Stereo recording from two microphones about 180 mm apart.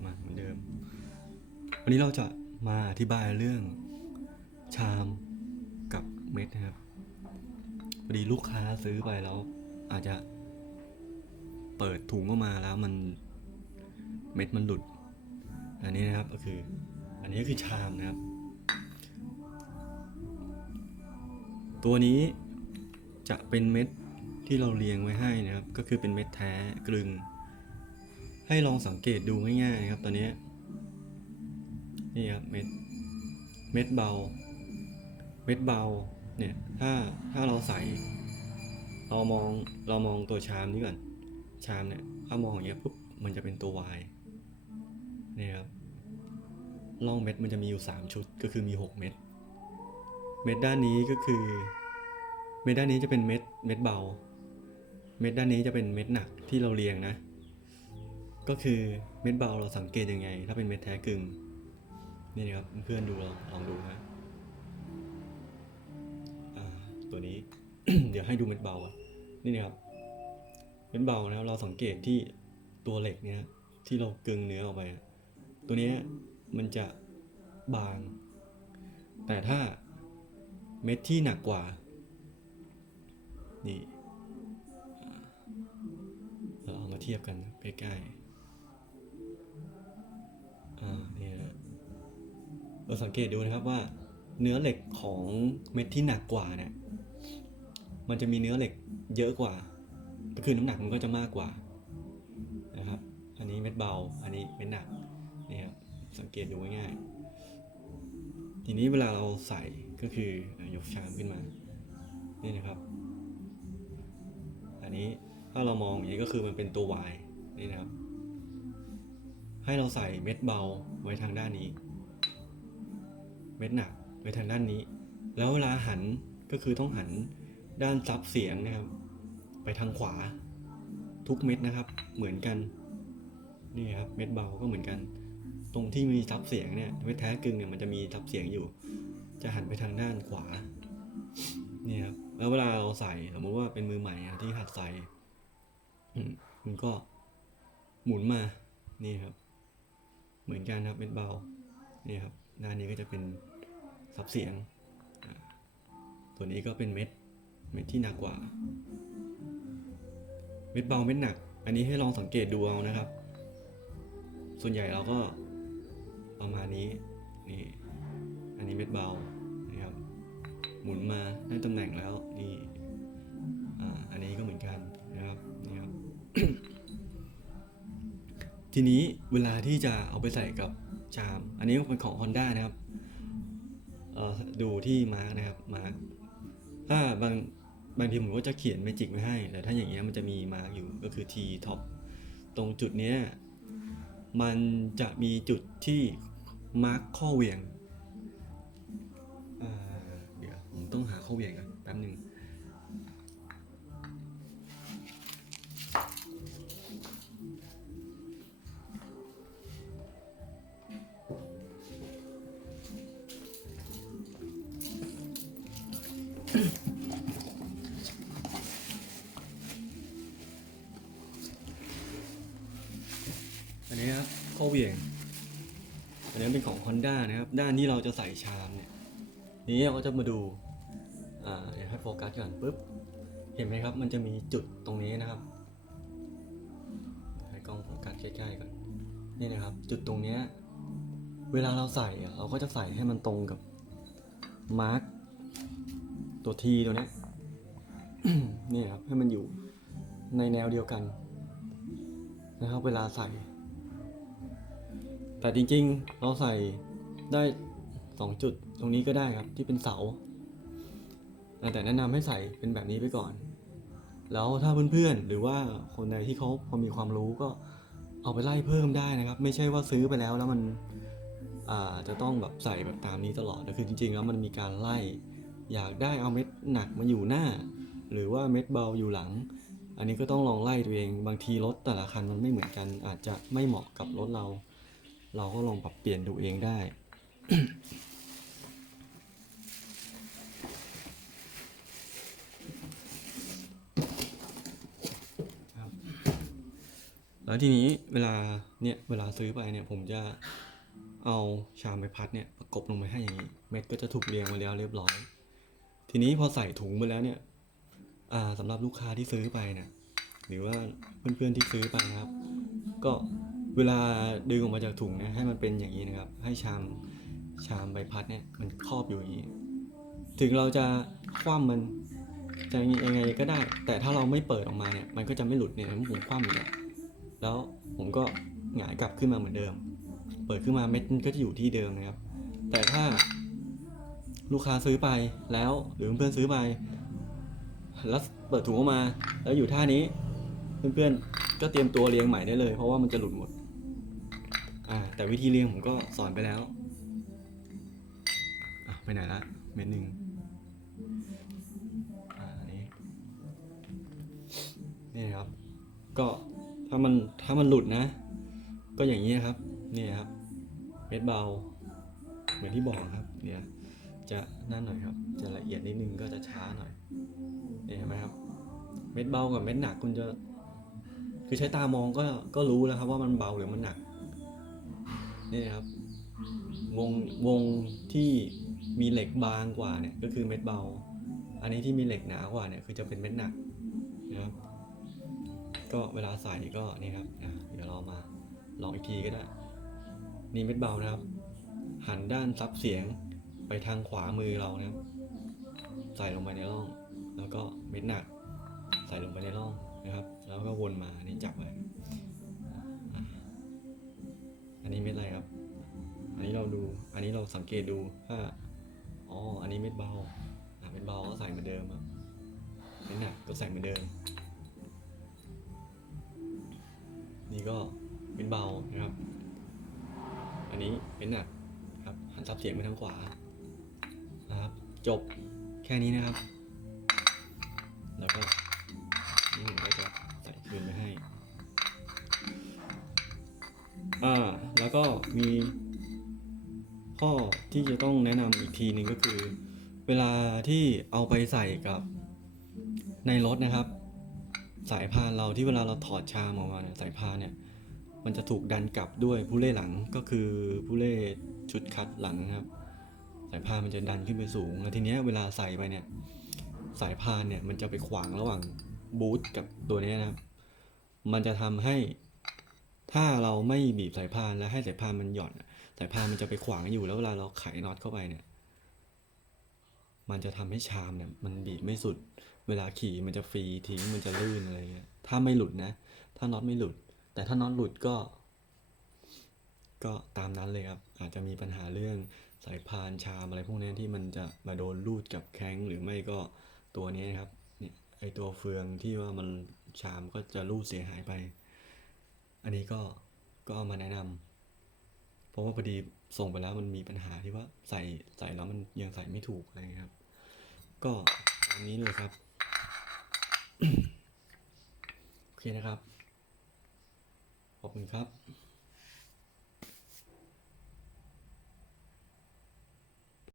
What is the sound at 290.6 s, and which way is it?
Stir, 45° right (ahead or behind).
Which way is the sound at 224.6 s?
55° right (ahead or behind).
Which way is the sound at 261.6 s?
35° right (ahead or behind).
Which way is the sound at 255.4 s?
30° right (ahead or behind).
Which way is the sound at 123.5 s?
45° right (ahead or behind).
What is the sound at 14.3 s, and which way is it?
Speech, 60° right (ahead or behind).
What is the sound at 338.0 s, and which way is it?
Speech, 30° right (ahead or behind).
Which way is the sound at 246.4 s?
30° right (ahead or behind).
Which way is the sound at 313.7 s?
35° right (ahead or behind).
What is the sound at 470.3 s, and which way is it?
Speech, 40° right (ahead or behind).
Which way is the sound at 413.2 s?
35° right (ahead or behind).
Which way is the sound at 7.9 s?
55° right (ahead or behind).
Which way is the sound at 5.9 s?
60° right (ahead or behind).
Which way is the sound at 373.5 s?
25° right (ahead or behind).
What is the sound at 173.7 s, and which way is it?
Music, 50° right (ahead or behind).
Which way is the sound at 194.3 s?
45° right (ahead or behind).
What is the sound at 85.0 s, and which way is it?
Music, 40° right (ahead or behind).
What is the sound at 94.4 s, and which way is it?
Speech, 35° right (ahead or behind).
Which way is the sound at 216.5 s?
90° right.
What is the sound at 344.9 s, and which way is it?
Speech, 40° right (ahead or behind).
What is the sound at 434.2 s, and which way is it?
Speech, 40° right (ahead or behind).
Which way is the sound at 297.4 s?
90° right.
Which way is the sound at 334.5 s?
35° right (ahead or behind).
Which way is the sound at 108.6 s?
45° right (ahead or behind).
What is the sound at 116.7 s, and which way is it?
Speech, 40° right (ahead or behind).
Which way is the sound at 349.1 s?
80° right.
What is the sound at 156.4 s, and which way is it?
Speech, 45° right (ahead or behind).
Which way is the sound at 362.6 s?
45° right (ahead or behind).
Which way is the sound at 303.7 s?
35° right (ahead or behind).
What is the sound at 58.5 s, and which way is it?
A man's voice, 50° right (ahead or behind).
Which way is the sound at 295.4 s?
50° right (ahead or behind).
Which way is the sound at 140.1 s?
50° right (ahead or behind).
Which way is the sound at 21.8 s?
60° right (ahead or behind).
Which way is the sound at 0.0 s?
70° right (ahead or behind).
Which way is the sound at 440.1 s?
35° right (ahead or behind).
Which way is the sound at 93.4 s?
35° right (ahead or behind).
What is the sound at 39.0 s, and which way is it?
Speech, 50° right (ahead or behind).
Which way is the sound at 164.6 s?
50° right (ahead or behind).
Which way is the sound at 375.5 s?
30° right (ahead or behind).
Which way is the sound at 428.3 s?
25° right (ahead or behind).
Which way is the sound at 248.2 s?
20° right (ahead or behind).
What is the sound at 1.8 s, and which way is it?
Speech, 60° right (ahead or behind).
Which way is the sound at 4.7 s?
50° right (ahead or behind).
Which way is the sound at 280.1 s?
35° right (ahead or behind).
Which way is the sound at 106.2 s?
35° right (ahead or behind).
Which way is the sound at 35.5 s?
50° right (ahead or behind).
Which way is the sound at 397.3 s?
35° right (ahead or behind).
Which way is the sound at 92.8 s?
35° right (ahead or behind).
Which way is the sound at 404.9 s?
40° right (ahead or behind).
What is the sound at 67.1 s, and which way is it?
A man's voice, 40° right (ahead or behind).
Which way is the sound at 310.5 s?
45° right (ahead or behind).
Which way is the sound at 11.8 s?
70° right (ahead or behind).